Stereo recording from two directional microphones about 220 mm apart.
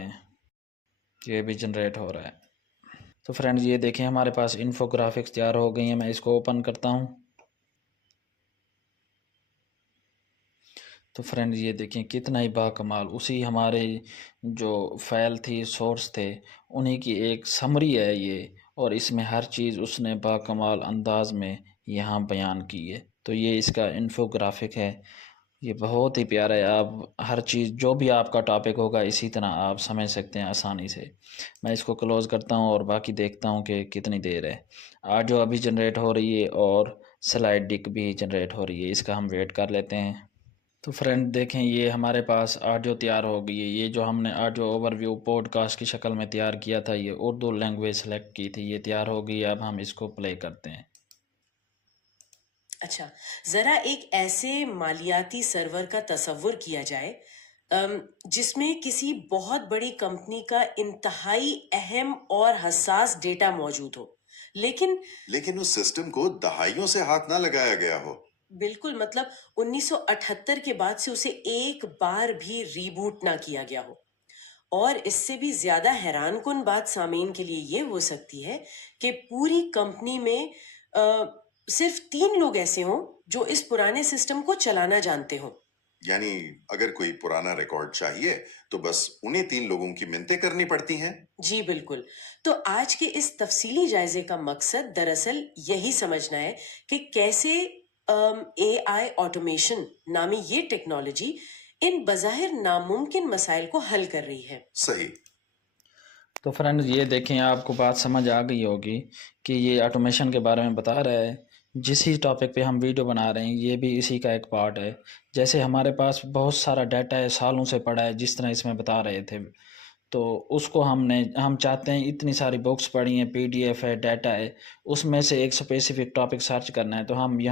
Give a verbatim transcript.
ये भी जनरेट हो रहा है। तो फ्रेंड्स ये देखें हमारे पास इन्फोग्राफिक्स तैयार हो गई है। मैं इसको ओपन करता हूँ। तो फ्रेंड्स ये देखें कितना ही बाकमाल, उसी हमारे जो फाइल थी, सोर्स थे, उन्हीं की एक समरी है ये, और इसमें हर चीज़ उसने बाकमाल अंदाज में यहाँ बयान की है। तो ये इसका इन्फोग्राफिक है, ये बहुत ही प्यारा है। आप हर चीज़ जो भी आपका टॉपिक होगा इसी तरह आप समझ सकते हैं आसानी से। मैं इसको क्लोज़ करता हूँ और बाकी देखता हूँ कि कितनी देर है। ऑडियो अभी जनरेट हो रही है और स्लाइड डिक भी जनरेट हो रही है, इसका हम वेट कर लेते हैं। तो फ्रेंड देखें ये हमारे पास ऑडियो तैयार हो गई है। ये जो हमने ऑडियो ओवरव्यू पॉडकास्ट की शक्ल में तैयार किया था, ये उर्दू लैंग्वेज सेलेक्ट की थी, ये तैयार हो गई है। अब हम इसको प्ले करते हैं। अच्छा, ज़रा एक ऐसे मालियाती सर्वर का तसव्वुर किया जाए जिसमें किसी बहुत बड़ी कंपनी का इंतहाई अहम और हसास डेटा मौजूद हो, लेकिन लेकिन उस सिस्टम को दहाइयों से हाथ ना लगाया गया हो। बिल्कुल, मतलब उन्नीस सौ अठहत्तर के बाद से उसे एक बार भी रीबूट ना किया गया हो। और इससे भी ज्यादा हैरानकुन बात सामीन के लिए ये हो सकती है कि पूरी कंपनी में आ, सिर्फ तीन लोग ऐसे हों जो इस पुराने सिस्टम को चलाना जानते हों। यानी अगर कोई पुराना रिकॉर्ड चाहिए तो बस उन्हीं तीन लोगों की मिन्नतें करनी पड़ती हैं। जी बिल्कुल। तो आज के इस तफसीली जायजे का मकसद दरअसल यही समझना है कि कैसे ए आई ऑटोमेशन नामी ये टेक्नोलॉजी इन बज़ाहिर नामुमकिन मसाइल को हल कर रही है। सही। तो फ्रेंड्स ये देखें, आपको बात समझ आ गई होगी कि ये ऑटोमेशन के बारे में बता रहा है। जिस ही टॉपिक पे हम वीडियो बना रहे हैं ये भी इसी का एक पार्ट है। जैसे हमारे पास बहुत सारा डाटा है, सालों से पड़ा है, जिस तरह इसमें बता रहे थे, तो उसको हमने हम चाहते हैं इतनी सारी बुक्स पढ़ी हैं, पीडीएफ है, डाटा है, उसमें से एक स्पेसिफिक टॉपिक सर्च करना है। तो हम यहाँ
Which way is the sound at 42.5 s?
35° left (ahead or behind).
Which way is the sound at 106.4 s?
25° left (ahead or behind).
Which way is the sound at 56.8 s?
30° left (ahead or behind).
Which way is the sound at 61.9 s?
25° left (ahead or behind).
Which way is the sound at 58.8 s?
70° left (ahead or behind).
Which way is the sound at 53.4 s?
75° left (ahead or behind).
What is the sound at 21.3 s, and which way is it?
Speech, 35° left (ahead or behind).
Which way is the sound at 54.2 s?
30° left (ahead or behind).